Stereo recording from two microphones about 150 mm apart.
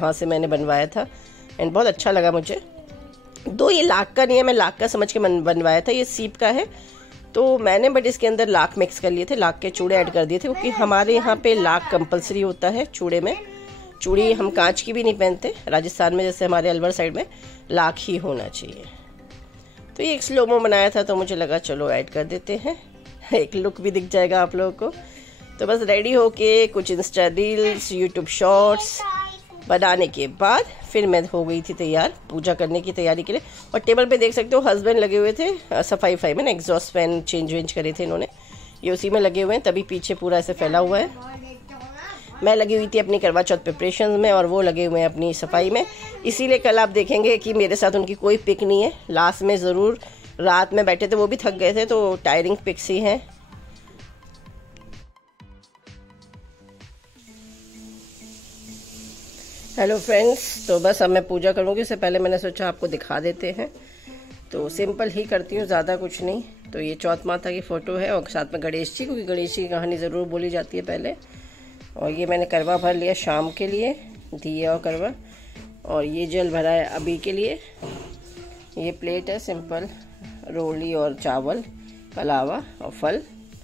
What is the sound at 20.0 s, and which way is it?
Speech, 10° left (ahead or behind).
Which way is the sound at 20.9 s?
5° left (ahead or behind).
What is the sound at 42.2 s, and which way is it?
Speech, 10° left (ahead or behind).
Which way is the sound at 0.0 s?
10° left (ahead or behind).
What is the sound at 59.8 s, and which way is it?
Speech, 20° left (ahead or behind).